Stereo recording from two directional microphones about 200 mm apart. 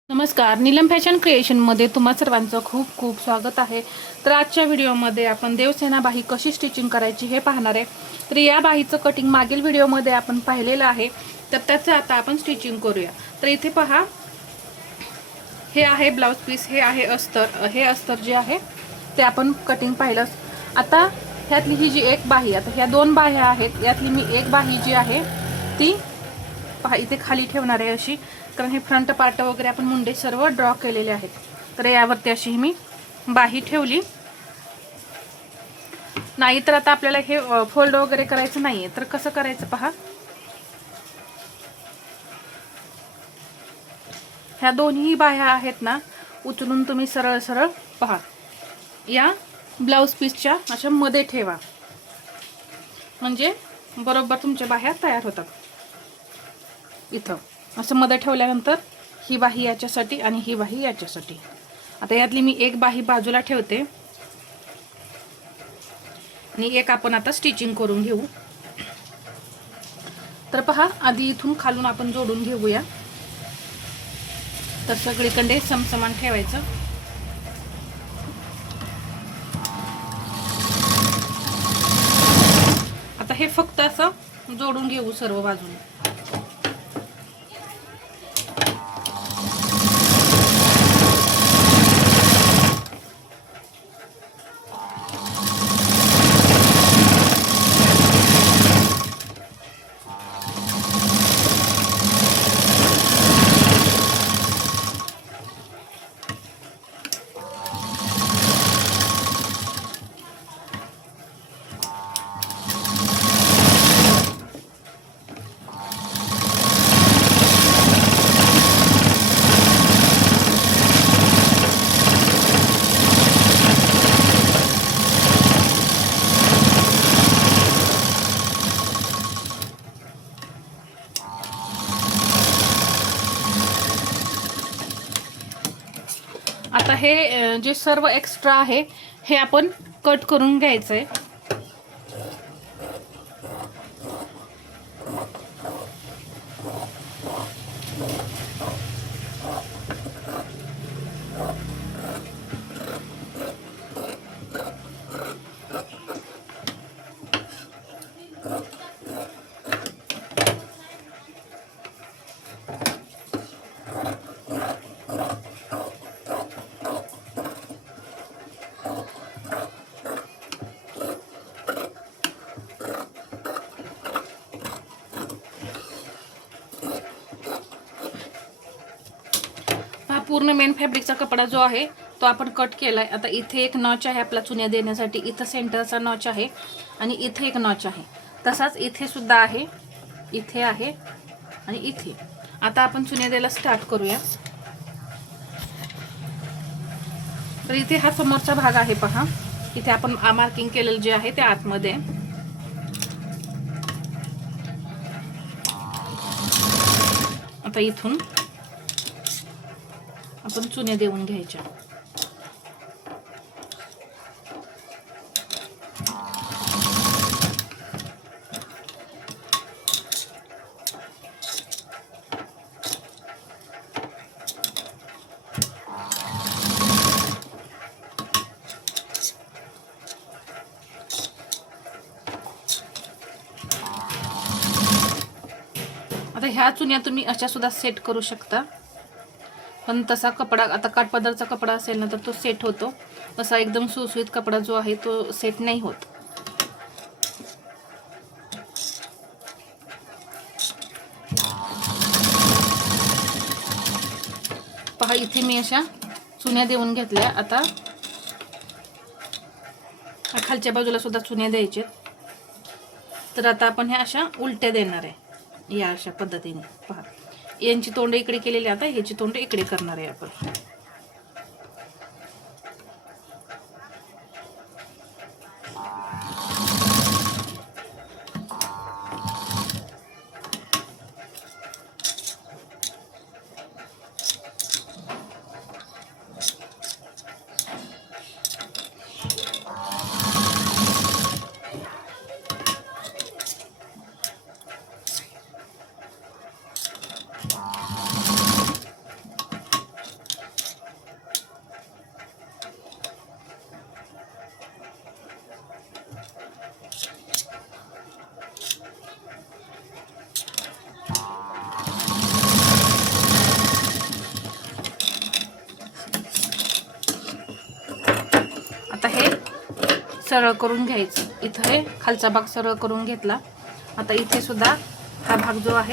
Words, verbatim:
नमस्कार, नीलम फॅशन क्रिएशनमध्ये तुम्हा सर्वांचं खूप खूप स्वागत आहे। तर आजच्या व्हिडिओमध्ये आपण देवसेना बाही कशी स्टिचिंग करायची हे पाहणार आहे। तर या बाहीचं कटिंग मागील व्हिडिओमध्ये आपण पाहिलेलं आहे, तर त्याचं आता आपण स्टिचिंग करूया। तर इथे पहा, हे आहे ब्लाउज पीस, हे आहे अस्तर, हे अस्तर जे आहे ते आपण कटिंग पाहिलं। आता ह्यातली ही जी एक बाही, आता ह्या दोन बाह्या आहेत, यातली मी एक बाही जी आहे ती पहा इथे खाली ठेवणार आहे अशी, कारण हे फ्रंट पार्ट वगैरे आपण मुंडे सर्व ड्रॉ केलेले आहेत। तर यावरती अशी मी बाही ठेवली नाही। तर आता आपल्याला हे फोल्ड वगैरे करायचं नाहीये, तर कसं करायचं पहा, ह्या दोन्ही बाह्या आहेत ना, उचलून तुम्ही सरळ सरळ पहा या ब्लाउज पीसच्या अशा मध्ये ठेवा, म्हणजे बरोबर तुमच्या बाह्या तयार होतात। इथं असं मध्ये ठेवल्यानंतर ही बाही याच्यासाठी आणि ही बाही याच्यासाठी। आता यातली मी एक बाही बाजूला ठेवते आणि एक आपण आता स्टिचिंग करून घेऊ। तर पहा, आधी इथून खालून आपण जोडून घेऊया। तर सगळीकडे समसमान ठेवायचं। आता हे फक्त असं जोडून घेऊ सर्व बाजूने। आता हे जे सर्व एक्स्ट्रा आहे हे आपण कट करून घ्यायचंय। हा पूर्ण मेन फॅब्रिकचा कपडा जो आहे तो आपण कट केलाय. आता इथे एक नॉच आहे आपला चुन्या देण्यासाठी, इथं सेंटरचा नॉच आहे आणि इथे एक नॉच आहे. तसाच इथे सुद्धा आहे, इथे आहे आणि इथे. आता आपण चुन्या द्यायला स्टार्ट करूया. तर इथे हा समोरचा भाग आहे पहा, इथे आपण मार्किंग केलेलं जे आहे ते आतमध्ये. आता इथून आपण चुन्या देऊन घ्यायच्या. आता ह्या चुन्या तुम्ही अशा सुद्धा सेट करू शकता, पण तसा कपडा आता काठपदरचा कपडा असेल ना तर तो सेट होतो. तसा एकदम सुसुईत कपडा जो आहे तो सेट नाही होत. पहा इथे मी अशा चुन्या देऊन घेतल्या. आता खालच्या बाजूला सुद्धा चुन्या द्यायच्या. तर आता आपण ह्या अशा उलट्या देणार आहे या अशा पद्धतीने. पहा यांची तोंड इकडे केलेली, आता ह्याची तोंड इकडे करणार आहे आपण. सरळ करून घ्यायचं. इथे खालचा भाग सरळ करून घेतला. आता इथे सुद्धा हा भाग जो आहे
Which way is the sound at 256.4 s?
20° right (ahead or behind).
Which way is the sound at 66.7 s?
45° right (ahead or behind).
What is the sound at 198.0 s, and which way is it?
Speech, 20° right (ahead or behind).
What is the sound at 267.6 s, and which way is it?
A woman's voice, 30° right (ahead or behind).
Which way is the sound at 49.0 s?
40° right (ahead or behind).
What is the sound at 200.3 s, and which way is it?
A woman's voice, 35° right (ahead or behind).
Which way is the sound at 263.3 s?
30° right (ahead or behind).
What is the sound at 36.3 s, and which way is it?
Speech, 5° right (ahead or behind).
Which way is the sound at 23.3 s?
20° right (ahead or behind).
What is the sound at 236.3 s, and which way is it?
Speech, 25° right (ahead or behind).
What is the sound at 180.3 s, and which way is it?
Speech, 35° right (ahead or behind).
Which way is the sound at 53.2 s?
25° right (ahead or behind).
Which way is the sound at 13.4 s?
35° right (ahead or behind).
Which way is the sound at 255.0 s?
20° right (ahead or behind).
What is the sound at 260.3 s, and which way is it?
A woman's voice, 30° right (ahead or behind).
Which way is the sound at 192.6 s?
40° right (ahead or behind).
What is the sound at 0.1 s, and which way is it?
Speech, 30° right (ahead or behind).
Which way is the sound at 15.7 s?
35° right (ahead or behind).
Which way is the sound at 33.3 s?
5° right (ahead or behind).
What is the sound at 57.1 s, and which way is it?
Speech, 20° right (ahead or behind).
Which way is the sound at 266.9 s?
35° right (ahead or behind).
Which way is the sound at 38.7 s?
5° right (ahead or behind).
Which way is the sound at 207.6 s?
35° right (ahead or behind).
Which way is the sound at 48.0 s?
25° right (ahead or behind).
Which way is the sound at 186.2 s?
20° right (ahead or behind).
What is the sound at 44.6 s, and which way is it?
Speech, 10° right (ahead or behind).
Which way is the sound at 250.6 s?
20° right (ahead or behind).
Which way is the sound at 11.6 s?
35° right (ahead or behind).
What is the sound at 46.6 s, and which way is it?
Speech, 10° right (ahead or behind).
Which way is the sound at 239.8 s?
25° right (ahead or behind).